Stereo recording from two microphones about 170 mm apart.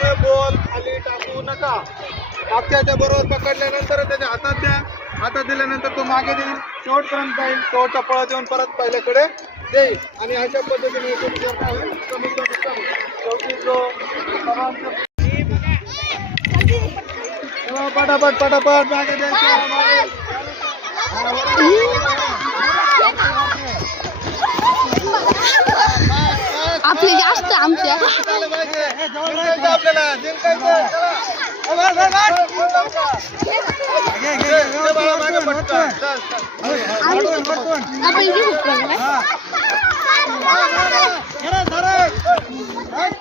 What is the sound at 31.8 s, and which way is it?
Run, centre (ahead or behind).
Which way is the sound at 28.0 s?
40° right (ahead or behind).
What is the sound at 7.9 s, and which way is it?
Speech, 10° left (ahead or behind).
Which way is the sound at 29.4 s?
Centre (ahead or behind).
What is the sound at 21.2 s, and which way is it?
Speech, 20° left (ahead or behind).